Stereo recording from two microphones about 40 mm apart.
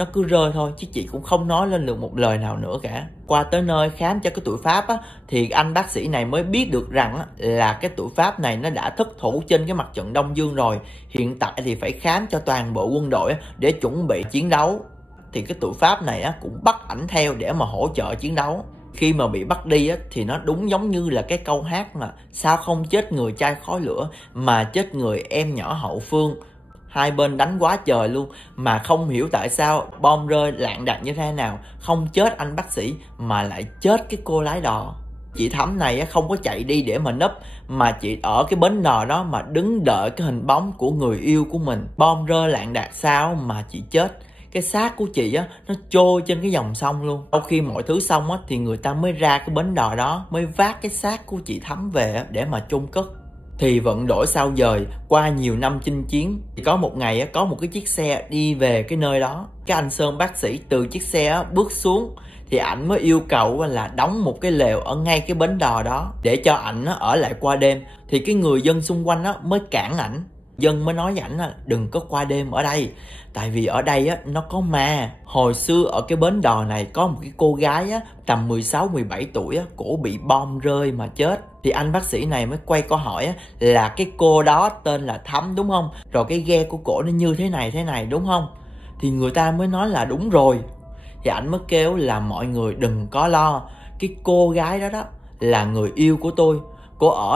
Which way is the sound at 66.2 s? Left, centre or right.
Left.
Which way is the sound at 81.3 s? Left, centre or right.
Left.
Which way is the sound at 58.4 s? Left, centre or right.
Left.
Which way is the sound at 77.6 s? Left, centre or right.
Left.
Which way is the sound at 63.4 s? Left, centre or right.
Left.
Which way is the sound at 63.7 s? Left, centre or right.
Left.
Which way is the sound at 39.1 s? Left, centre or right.
Left.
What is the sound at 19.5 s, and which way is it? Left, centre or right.
Speech, left.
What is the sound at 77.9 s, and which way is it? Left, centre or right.
A woman's voice, left.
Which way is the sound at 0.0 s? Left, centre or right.
Left.